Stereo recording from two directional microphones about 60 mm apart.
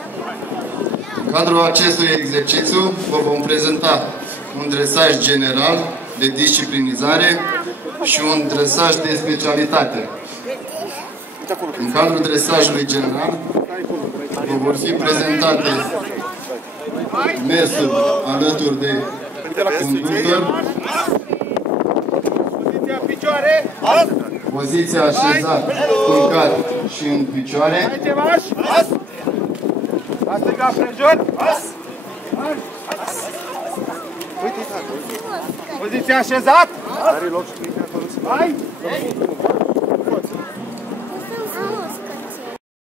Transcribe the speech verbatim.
În cadrul acestui exercițiu vă vom prezenta un dresaj general de disciplinizare și un dresaj de specialitate. În cadrul dresajului general vă vor fi prezentate mersul alături de conductor, poziția așezat, culcat și în picioare, poziția așezat, hai!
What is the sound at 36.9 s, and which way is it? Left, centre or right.
Speech, centre.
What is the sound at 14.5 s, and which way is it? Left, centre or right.
A man's voice, right.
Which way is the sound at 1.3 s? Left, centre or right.
Right.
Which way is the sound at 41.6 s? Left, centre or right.
Right.